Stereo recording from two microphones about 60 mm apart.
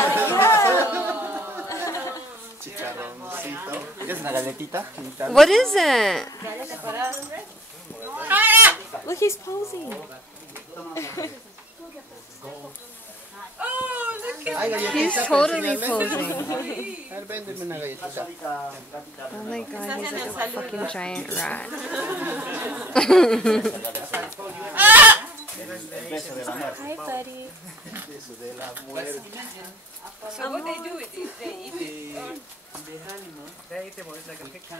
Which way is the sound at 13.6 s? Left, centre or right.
Right.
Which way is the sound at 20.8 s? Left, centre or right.
Centre.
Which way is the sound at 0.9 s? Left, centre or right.
Right.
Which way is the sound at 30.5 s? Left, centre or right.
Centre.